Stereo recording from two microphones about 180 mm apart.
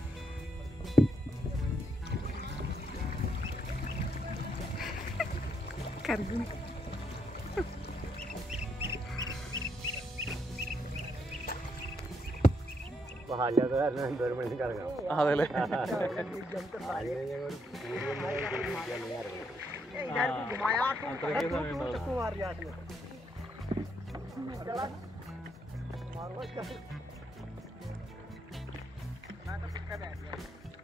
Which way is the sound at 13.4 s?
20° right (ahead or behind).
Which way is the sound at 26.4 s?
Centre (ahead or behind).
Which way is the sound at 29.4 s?
20° right (ahead or behind).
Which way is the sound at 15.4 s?
Centre (ahead or behind).